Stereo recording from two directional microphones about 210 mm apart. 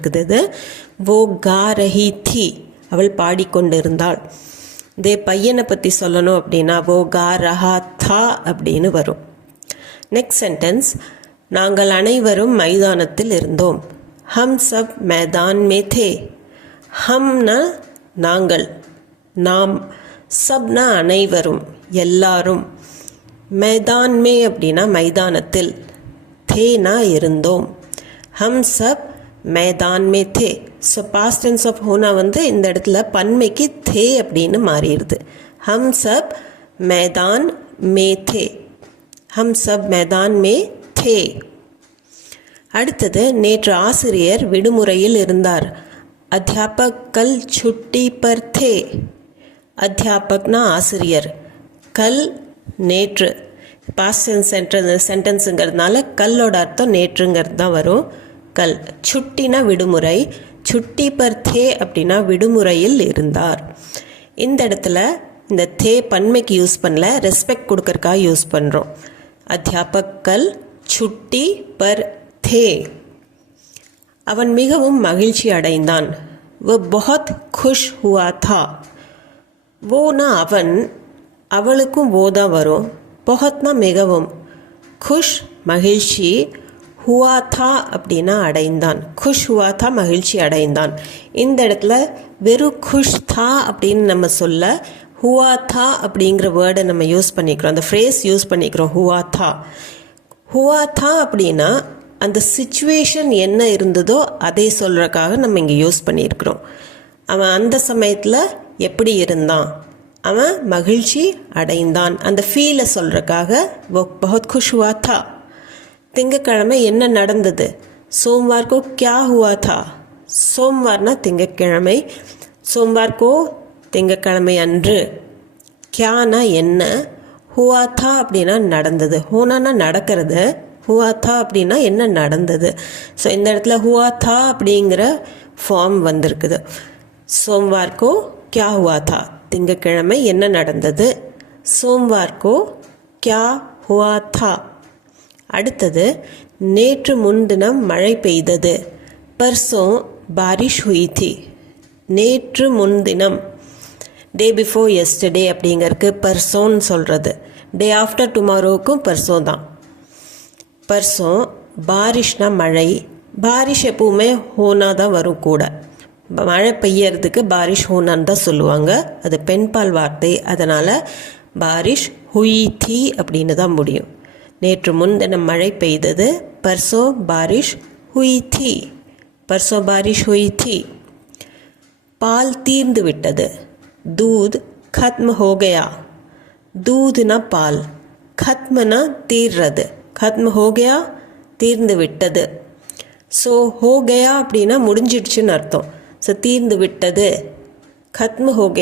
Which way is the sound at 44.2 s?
40° right (ahead or behind).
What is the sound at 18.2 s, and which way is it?
Speech, 45° right (ahead or behind).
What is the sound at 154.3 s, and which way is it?
Speech, 40° right (ahead or behind).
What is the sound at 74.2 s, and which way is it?
A woman's voice, 45° right (ahead or behind).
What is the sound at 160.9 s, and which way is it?
A woman's voice, 40° right (ahead or behind).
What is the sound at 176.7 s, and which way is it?
Speech, 40° right (ahead or behind).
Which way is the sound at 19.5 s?
40° right (ahead or behind).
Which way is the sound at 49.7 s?
45° right (ahead or behind).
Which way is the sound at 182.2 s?
40° right (ahead or behind).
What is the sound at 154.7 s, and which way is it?
A woman's voice, 40° right (ahead or behind).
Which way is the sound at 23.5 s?
45° right (ahead or behind).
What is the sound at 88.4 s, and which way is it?
A woman's voice, 40° right (ahead or behind).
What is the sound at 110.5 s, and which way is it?
A woman's voice, 40° right (ahead or behind).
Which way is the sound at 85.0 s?
40° right (ahead or behind).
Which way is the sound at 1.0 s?
40° right (ahead or behind).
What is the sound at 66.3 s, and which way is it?
A woman's voice, 45° right (ahead or behind).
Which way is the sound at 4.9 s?
45° right (ahead or behind).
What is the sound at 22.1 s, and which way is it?
Speech, 45° right (ahead or behind).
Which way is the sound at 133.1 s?
40° right (ahead or behind).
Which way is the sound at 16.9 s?
45° right (ahead or behind).